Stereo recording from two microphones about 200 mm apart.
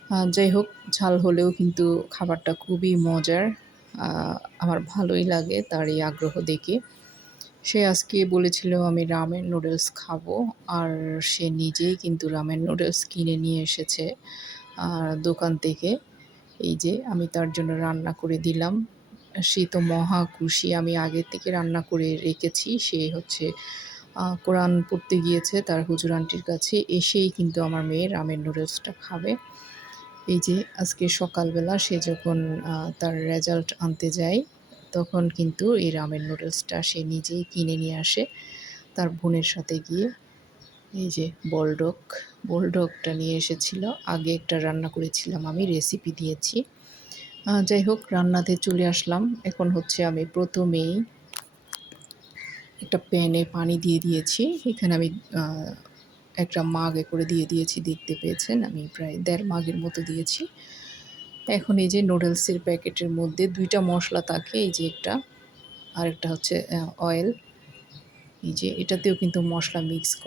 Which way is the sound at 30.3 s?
15° right (ahead or behind).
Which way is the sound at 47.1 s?
15° right (ahead or behind).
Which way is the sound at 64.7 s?
Centre (ahead or behind).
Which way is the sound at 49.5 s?
Centre (ahead or behind).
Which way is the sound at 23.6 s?
20° right (ahead or behind).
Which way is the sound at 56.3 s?
20° right (ahead or behind).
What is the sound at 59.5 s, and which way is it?
Speech, centre (ahead or behind).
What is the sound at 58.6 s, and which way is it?
Speech, 15° right (ahead or behind).